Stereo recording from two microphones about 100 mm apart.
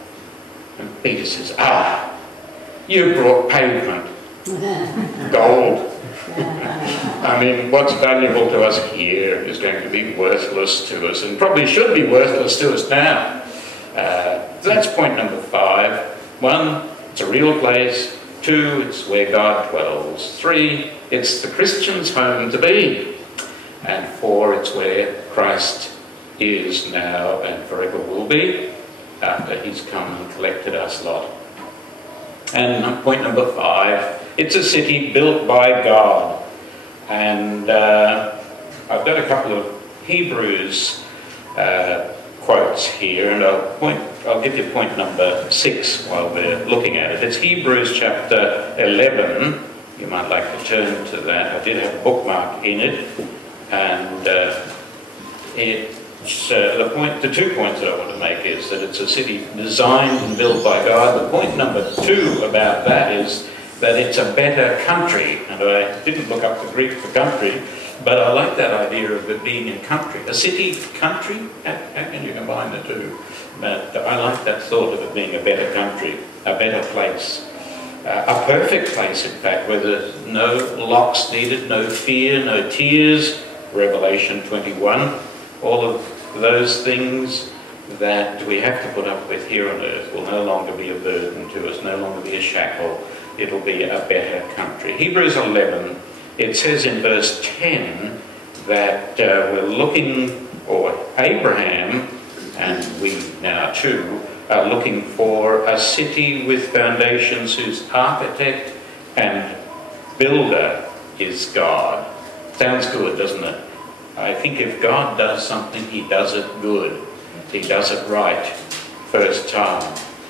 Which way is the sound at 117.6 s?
55° left (ahead or behind).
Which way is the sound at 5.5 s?
5° right (ahead or behind).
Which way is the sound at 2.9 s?
55° left (ahead or behind).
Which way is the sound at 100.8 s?
65° left (ahead or behind).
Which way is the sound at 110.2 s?
60° left (ahead or behind).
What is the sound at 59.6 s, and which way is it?
A man's voice, 55° left (ahead or behind).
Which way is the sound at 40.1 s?
60° left (ahead or behind).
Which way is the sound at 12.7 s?
10° right (ahead or behind).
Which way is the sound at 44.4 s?
60° left (ahead or behind).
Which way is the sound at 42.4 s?
60° left (ahead or behind).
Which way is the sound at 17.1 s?
60° left (ahead or behind).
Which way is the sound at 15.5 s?
65° left (ahead or behind).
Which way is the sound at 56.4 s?
55° left (ahead or behind).